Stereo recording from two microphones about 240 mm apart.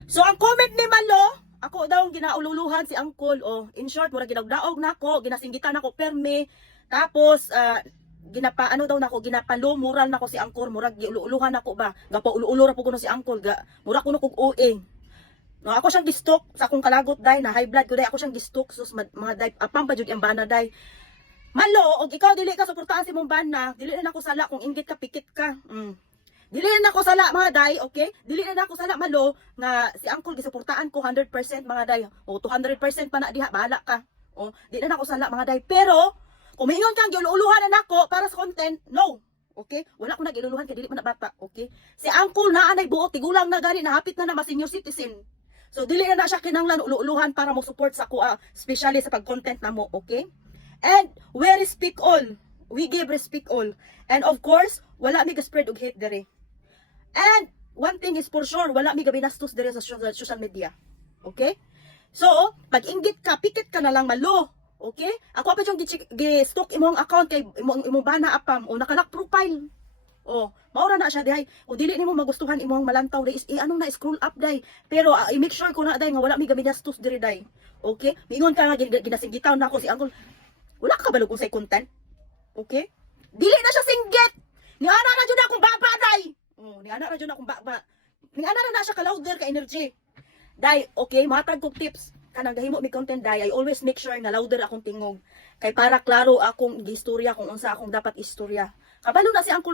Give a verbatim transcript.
So ang comment ni Malo, ako daw ginaululuhan si Angkol. Oh, in short, mura ginagdaog nako, ginasinggitan nako perme. Tapos uh, ginapa ano daw nako, ginapalo moral nako si Angkor, mura giululuhan nako ba. Gapo uluulo ra po kuno si Angkol, ga mura kuno kog uing. No, ako siyang gistok sa akong kalagot day na high blood ko day, ako siyang gistok sus mga day apam pa jud ang bana day. Malo, og ikaw dili ka suportahan si mong bana, dili na nako sala kung inggit ka pikit ka. Mm. Dili na nako sala mga day, okay? Dili na nako sala Malo nga si Angkol gisuportahan ko one hundred percent mga day. O two hundred percent pa na diha, bahala ka. O di na nako sala mga day. Pero kung mingon kang giululuhan na nako para sa content, no. Okay? Wala ko nagiluluhan kay dili man na bata, okay? Si Angkol naa nay buot tigulang na gani, nahapit na na ma senior citizen. So dili na na siya kinahanglan uluuluhan para mo support sa kuha, especially sa pag-content na mo, okay? And we respect all. We give respect all. And of course, wala mi ga-spread og hate dere. And one thing is for sure, wala mi gabinastos dere sa social media. Okay? So, pag inggit ka, pikit ka na lang Malo. Okay? Ako pa yung gi-stalk imong account kay imong imong bana apam o naka-lock profile. Oh, maura na siya day. O dili nimo magustuhan imong malantaw day, eh, anong na scroll up day. Pero uh, i-make sure ko na day nga wala mi gabinastos dere day. Okay? Mingon ka nga ginasinggitan na ako si Angkol. Wala ka balog kung say content. Okay? Dili na siya singgit. Ni ana ra jud akong baba day. Oh, ni ana ra jud akong baba. Ni ana ra na siya ka-louder ka energy. Day, okay, matag kog tips. Kanang gahimo mi content day, I always make sure nga louder akong tingog. Kay para klaro akong gistorya kung unsa akong dapat istorya. Kabalo na si Angkol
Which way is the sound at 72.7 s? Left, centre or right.
Left.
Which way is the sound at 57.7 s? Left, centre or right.
Centre.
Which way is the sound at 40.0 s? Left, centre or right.
Centre.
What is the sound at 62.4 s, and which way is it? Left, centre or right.
Speech, left.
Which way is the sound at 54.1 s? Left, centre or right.
Left.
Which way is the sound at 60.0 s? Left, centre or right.
Left.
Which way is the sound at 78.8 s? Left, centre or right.
Centre.